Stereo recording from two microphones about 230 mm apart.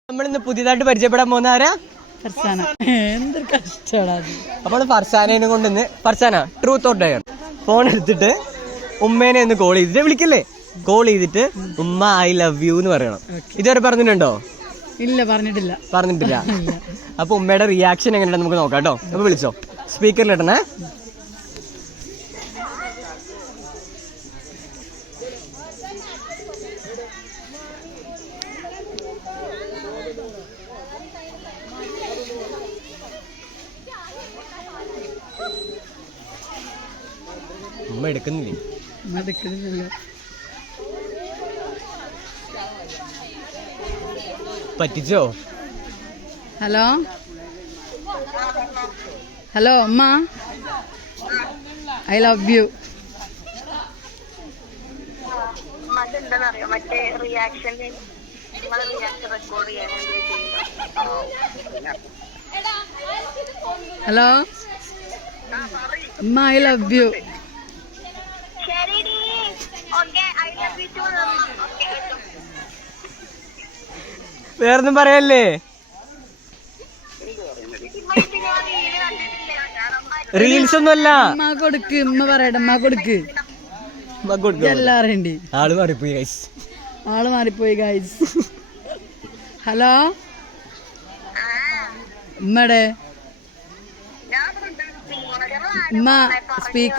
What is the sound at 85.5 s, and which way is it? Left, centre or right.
Speech, right.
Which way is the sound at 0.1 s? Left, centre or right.
Centre.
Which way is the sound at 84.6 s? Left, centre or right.
Left.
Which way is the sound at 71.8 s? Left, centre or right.
Left.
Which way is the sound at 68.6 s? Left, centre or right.
Left.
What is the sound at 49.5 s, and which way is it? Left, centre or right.
Speech, left.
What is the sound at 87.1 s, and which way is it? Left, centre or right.
A man's voice, left.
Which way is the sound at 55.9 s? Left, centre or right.
Left.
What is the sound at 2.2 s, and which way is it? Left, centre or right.
Speech, left.